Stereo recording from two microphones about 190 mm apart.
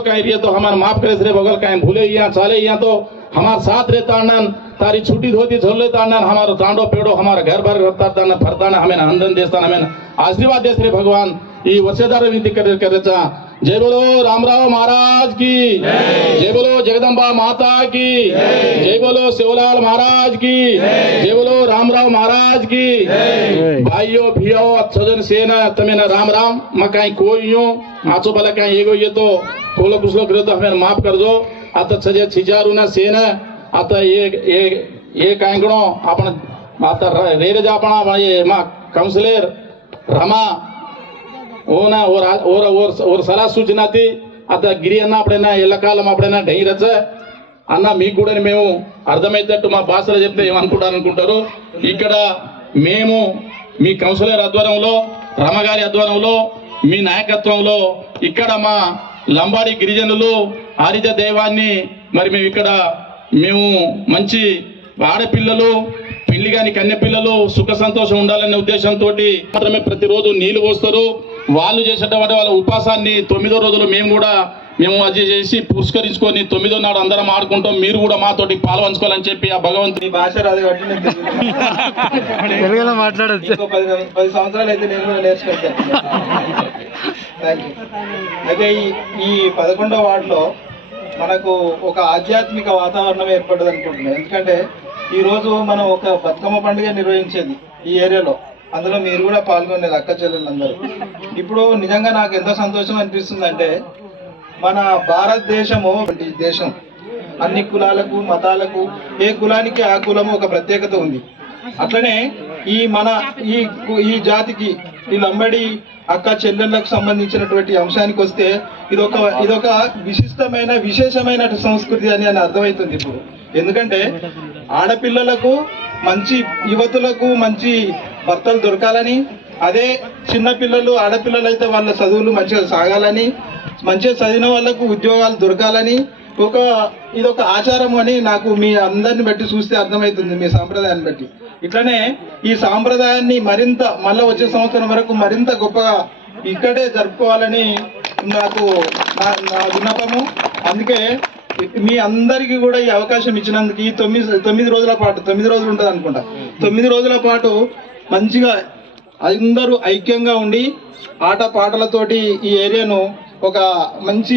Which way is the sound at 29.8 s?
50° right (ahead or behind).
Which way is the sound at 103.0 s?
35° right (ahead or behind).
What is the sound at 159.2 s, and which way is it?
A man's voice, 30° right (ahead or behind).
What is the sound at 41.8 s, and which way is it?
A man's voice, 45° right (ahead or behind).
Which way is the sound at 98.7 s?
35° right (ahead or behind).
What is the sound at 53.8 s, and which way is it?
A man's voice, 40° right (ahead or behind).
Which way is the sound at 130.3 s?
35° right (ahead or behind).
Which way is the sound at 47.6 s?
50° right (ahead or behind).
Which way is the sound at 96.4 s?
35° right (ahead or behind).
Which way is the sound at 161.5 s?
15° right (ahead or behind).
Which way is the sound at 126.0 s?
35° right (ahead or behind).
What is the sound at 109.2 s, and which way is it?
A man's voice, 35° right (ahead or behind).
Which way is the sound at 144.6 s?
35° right (ahead or behind).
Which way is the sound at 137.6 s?
35° right (ahead or behind).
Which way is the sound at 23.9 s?
50° right (ahead or behind).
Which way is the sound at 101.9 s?
15° left (ahead or behind).